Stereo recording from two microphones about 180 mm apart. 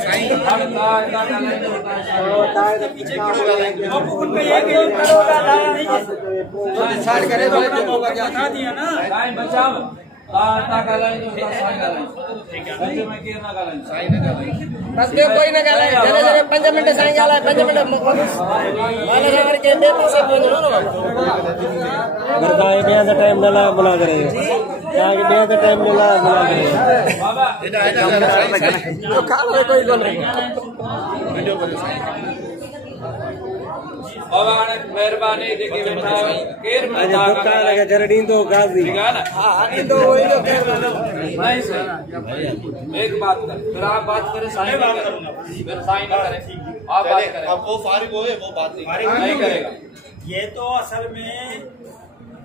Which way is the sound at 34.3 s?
30° right (ahead or behind).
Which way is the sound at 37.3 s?
65° left (ahead or behind).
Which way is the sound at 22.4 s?
30° left (ahead or behind).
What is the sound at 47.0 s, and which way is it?
A man's voice, 45° right (ahead or behind).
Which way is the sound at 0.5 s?
30° right (ahead or behind).